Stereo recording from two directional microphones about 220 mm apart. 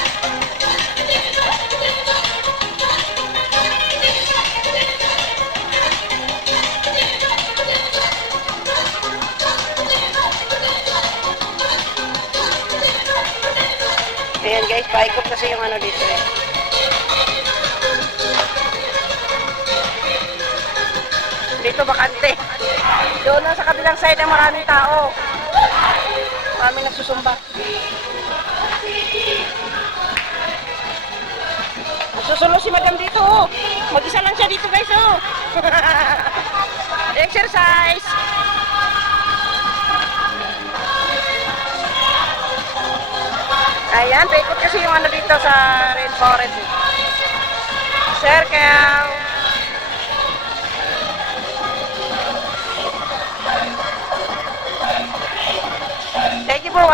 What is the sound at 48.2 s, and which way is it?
Speech, 5° right (ahead or behind).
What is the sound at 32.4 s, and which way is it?
A woman's voice, 25° right (ahead or behind).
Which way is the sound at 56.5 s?
5° left (ahead or behind).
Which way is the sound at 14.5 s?
5° left (ahead or behind).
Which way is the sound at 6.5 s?
30° left (ahead or behind).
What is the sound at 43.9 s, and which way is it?
Speech, 10° right (ahead or behind).